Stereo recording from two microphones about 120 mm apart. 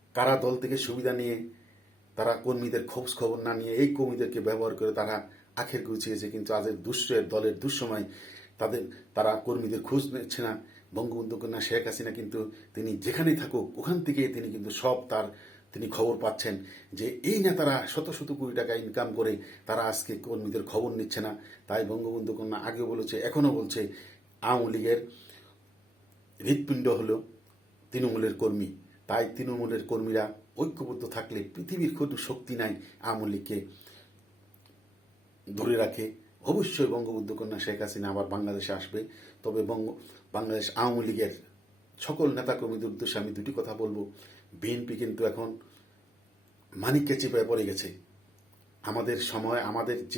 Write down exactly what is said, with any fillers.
কারা দল থেকে সুবিধা নিয়ে তারা কর্মীদের খোঁজ খবর না নিয়ে এই কর্মীদেরকে ব্যবহার করে তারা আখের গুছিয়েছে, কিন্তু আজের দুঃসময় দলের দুঃসময় তাদের তারা কর্মীদের খোঁজ নিচ্ছে না। বঙ্গবন্ধু কন্যা শেখ হাসিনা কিন্তু তিনি যেখানেই থাকুক ওখান থেকে তিনি কিন্তু সব তার তিনি খবর পাচ্ছেন যে এই নেতারা শত শত কোটি টাকা ইনকাম করে তারা আজকে কর্মীদের খবর নিচ্ছে না। তাই বঙ্গবন্ধু কন্যা আগেও বলেছে, এখনও বলছে, আওয়ামী লীগের হৃৎপিণ্ড হলো তৃণমূলের কর্মী। তাই তৃণমূলের কর্মীরা ঐক্যবদ্ধ থাকলে পৃথিবীর কোনো শক্তি নাই আওয়ামী লীগকে ধরে রাখে। অবশ্যই বঙ্গবন্ধু কন্যা শেখ হাসিনা আবার বাংলাদেশে আসবে। তবে বঙ্গ বাংলাদেশ আওয়ামী লীগের সকল নেতাকর্মীদের উদ্দেশ্যে আমি দুটি কথা বলবো। বিএনপি কিন্তু এখন মানিককে চিপায় পড়ে গেছে। আমাদের সময় আমাদের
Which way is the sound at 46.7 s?
20° left (ahead or behind).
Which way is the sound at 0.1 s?
20° left (ahead or behind).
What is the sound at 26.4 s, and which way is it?
Speech, 25° left (ahead or behind).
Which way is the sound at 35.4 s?
15° left (ahead or behind).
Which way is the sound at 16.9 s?
20° left (ahead or behind).